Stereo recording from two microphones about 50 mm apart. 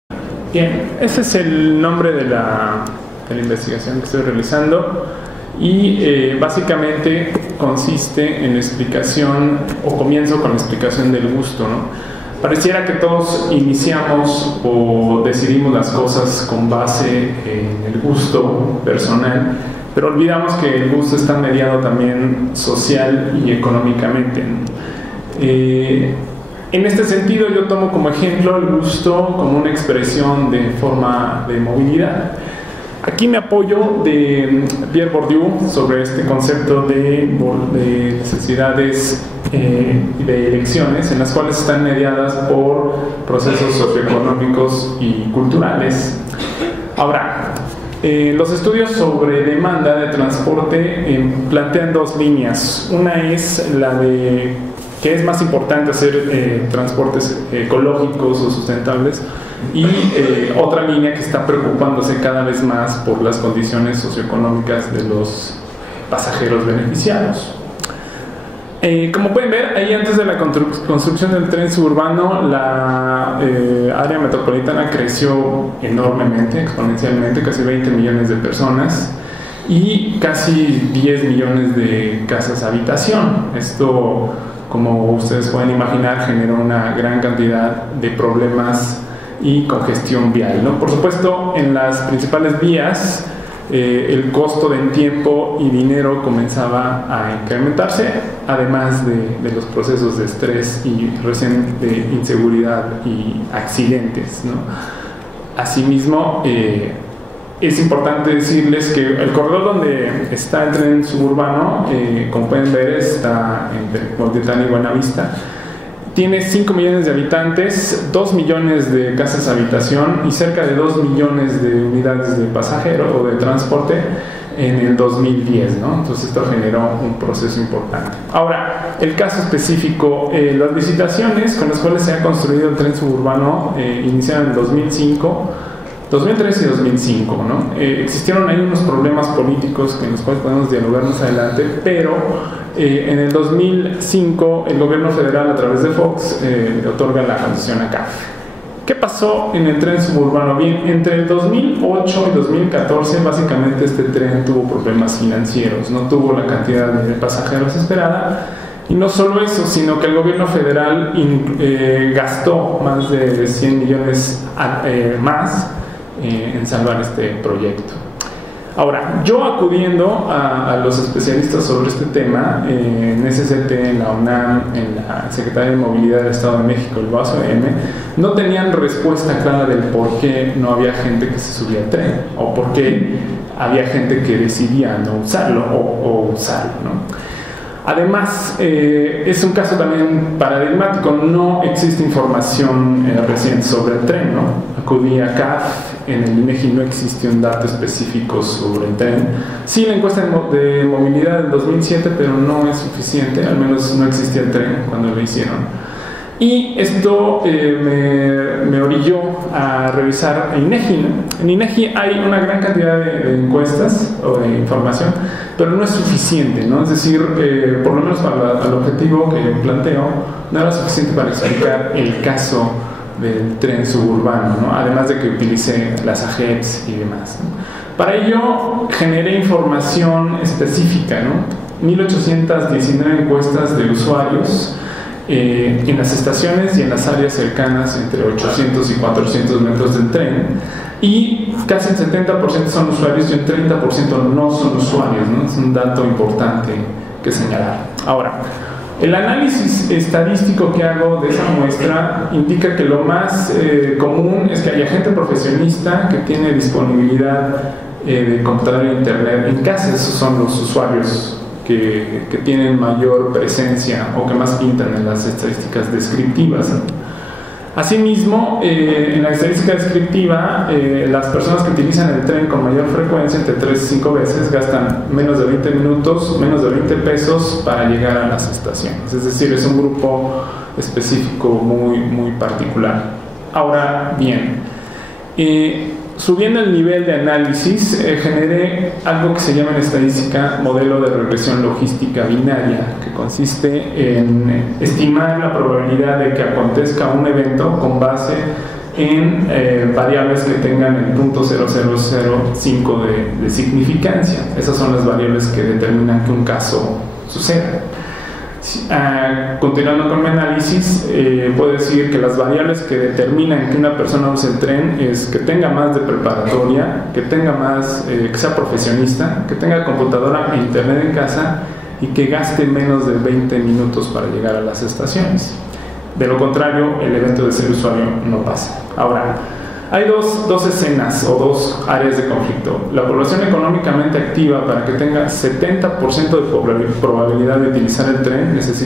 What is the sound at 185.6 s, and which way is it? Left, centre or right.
Speech, centre.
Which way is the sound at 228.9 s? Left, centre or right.
Right.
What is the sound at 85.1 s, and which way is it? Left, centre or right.
A man's voice, right.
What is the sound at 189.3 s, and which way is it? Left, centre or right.
A man's voice, right.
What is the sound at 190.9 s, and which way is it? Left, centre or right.
A man's voice, right.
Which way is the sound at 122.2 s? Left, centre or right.
Right.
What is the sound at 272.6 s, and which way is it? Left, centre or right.
A man's voice, centre.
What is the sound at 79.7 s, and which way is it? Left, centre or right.
A man's voice, right.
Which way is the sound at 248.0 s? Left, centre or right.
Right.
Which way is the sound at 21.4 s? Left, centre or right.
Centre.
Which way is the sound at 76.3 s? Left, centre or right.
Right.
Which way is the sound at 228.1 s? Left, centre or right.
Centre.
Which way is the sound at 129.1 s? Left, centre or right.
Right.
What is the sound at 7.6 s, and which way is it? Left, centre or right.
Speech, right.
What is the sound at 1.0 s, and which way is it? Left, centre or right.
Speech, right.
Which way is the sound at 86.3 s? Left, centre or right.
Centre.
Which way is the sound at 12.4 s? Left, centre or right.
Right.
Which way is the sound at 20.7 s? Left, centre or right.
Centre.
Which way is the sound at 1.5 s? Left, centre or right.
Right.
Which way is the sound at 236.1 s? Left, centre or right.
Right.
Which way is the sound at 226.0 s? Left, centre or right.
Right.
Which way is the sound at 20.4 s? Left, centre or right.
Right.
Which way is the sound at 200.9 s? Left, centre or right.
Centre.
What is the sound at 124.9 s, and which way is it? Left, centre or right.
Speech, right.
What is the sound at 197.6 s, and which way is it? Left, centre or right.
A man's voice, right.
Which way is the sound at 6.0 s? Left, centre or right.
Right.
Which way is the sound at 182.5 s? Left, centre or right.
Right.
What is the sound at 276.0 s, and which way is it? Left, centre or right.
A man's voice, right.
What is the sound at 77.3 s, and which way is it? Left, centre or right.
A man's voice, right.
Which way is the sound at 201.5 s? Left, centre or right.
Right.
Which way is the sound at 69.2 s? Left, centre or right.
Right.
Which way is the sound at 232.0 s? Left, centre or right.
Right.